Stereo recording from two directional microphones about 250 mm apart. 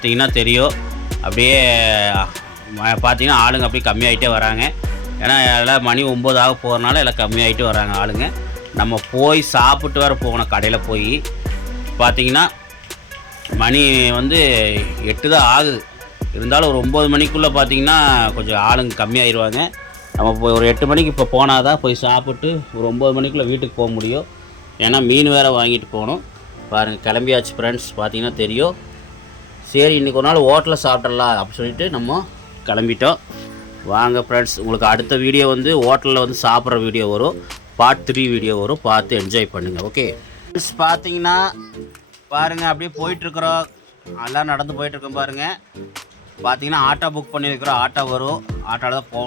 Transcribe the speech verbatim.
பார்த்திங்கன்னா தெரியும். அப்படியே பார்த்திங்கன்னா ஆளுங்க அப்படியே கம்மியாகிட்டே வராங்க. ஏன்னா எல்லாம் மணி ஒம்பது ஆக போகிறனால எல்லாம் கம்மியாகிட்டு வராங்க ஆளுங்க. நம்ம போய் சாப்பிட்டு வர போகணும். கடையில் போய் பார்த்திங்கன்னா மணி வந்து எட்டு தான் ஆகுது. இருந்தாலும் ஒரு ஒம்பது மணிக்குள்ளே பார்த்திங்கன்னா கொஞ்சம் ஆளுங்க கம்மியாகிடுவாங்க. நம்ம போய் ஒரு எட்டு மணிக்கு இப்போ போனால் தான் போய் சாப்பிட்டு ஒரு ஒம்பது மணிக்குள்ளே வீட்டுக்கு போக முடியும். ஏன்னா மீன் வேறு வாங்கிட்டு போகணும். பாருங்கள் கிளம்பியாச்சு ஃப்ரெண்ட்ஸ், பார்த்திங்கன்னா தெரியும். சரி இன்றைக்கி ஒரு நாள் ஹோட்டலில் சாப்பிட்றலாம் அப்படி சொல்லிட்டு நம்ம கிளம்பிட்டோம். வாங்க ஃப்ரெண்ட்ஸ், உங்களுக்கு அடுத்த வீடியோ வந்து ஹோட்டலில் வந்து சாப்பிட்ற வீடியோ வரும். பார்ட் த்ரீ வீடியோ வரும், பார்த்து என்ஜாய் பண்ணுங்கள். ஓகே ஃப்ரெண்ட்ஸ், பார்த்தீங்கன்னா பாருங்கள் அப்படியே போயிட்டுருக்குறோம். எல்லோரும் நடந்து போயிட்டுருக்கோம். பாருங்கள் பார்த்தீங்கன்னா ஆட்டோ புக் பண்ணியிருக்கிறோம். ஆட்டோ வரும், ஆட்டோவில் தான் போகணும்.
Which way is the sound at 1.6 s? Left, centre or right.
Centre.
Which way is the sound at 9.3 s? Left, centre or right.
Centre.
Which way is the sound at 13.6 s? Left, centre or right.
Centre.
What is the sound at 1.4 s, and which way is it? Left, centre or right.
Speech, left.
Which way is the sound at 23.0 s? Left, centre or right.
Centre.